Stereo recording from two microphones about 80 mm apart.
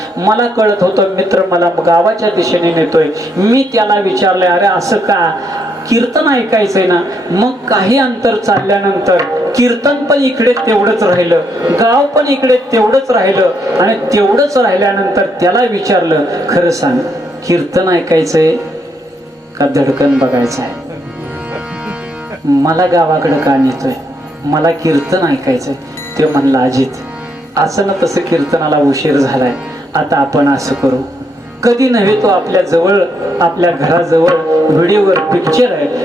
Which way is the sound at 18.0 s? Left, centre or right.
Right.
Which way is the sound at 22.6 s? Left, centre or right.
Right.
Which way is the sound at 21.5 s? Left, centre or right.
Centre.